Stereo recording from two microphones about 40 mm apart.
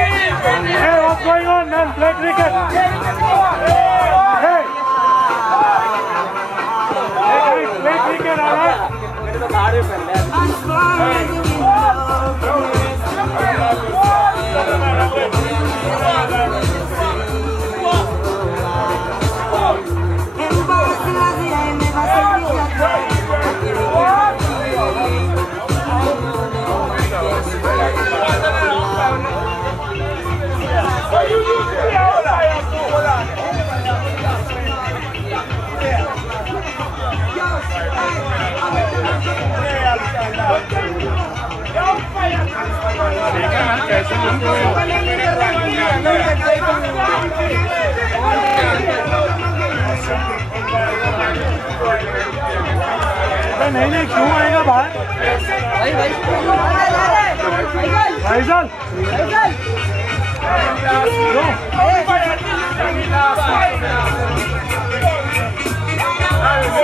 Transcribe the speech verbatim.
Hey, what's going on, man? Play cricket. Hey. Hey guys, play cricket, alright? नहीं नहीं क्यों आएगा बाहर भाई भाई भाईजान भाईजान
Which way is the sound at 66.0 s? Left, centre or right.
Centre.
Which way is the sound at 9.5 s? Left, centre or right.
Centre.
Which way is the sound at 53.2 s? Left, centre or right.
Centre.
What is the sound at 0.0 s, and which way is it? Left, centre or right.
Music, centre.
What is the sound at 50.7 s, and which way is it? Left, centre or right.
Music, centre.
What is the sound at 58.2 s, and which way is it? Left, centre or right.
Speech, centre.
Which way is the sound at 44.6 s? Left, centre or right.
Centre.